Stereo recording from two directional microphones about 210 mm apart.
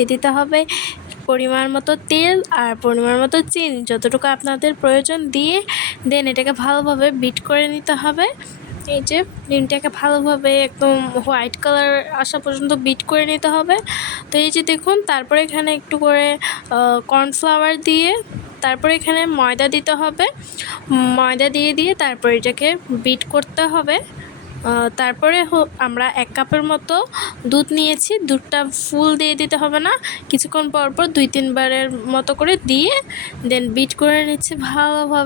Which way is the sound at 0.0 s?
50° left (ahead or behind).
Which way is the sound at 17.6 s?
50° left (ahead or behind).